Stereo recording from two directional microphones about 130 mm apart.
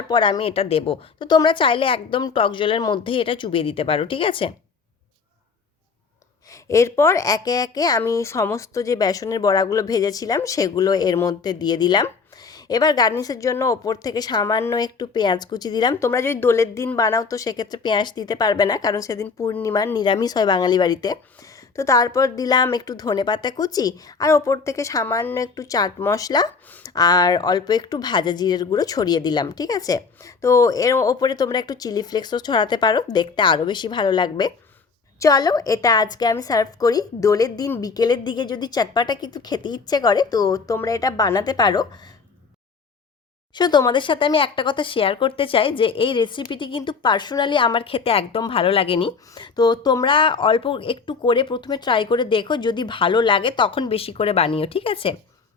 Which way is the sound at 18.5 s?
30° left (ahead or behind).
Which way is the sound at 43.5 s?
35° left (ahead or behind).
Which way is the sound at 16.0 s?
20° left (ahead or behind).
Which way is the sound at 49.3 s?
30° left (ahead or behind).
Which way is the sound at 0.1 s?
40° left (ahead or behind).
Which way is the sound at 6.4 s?
25° left (ahead or behind).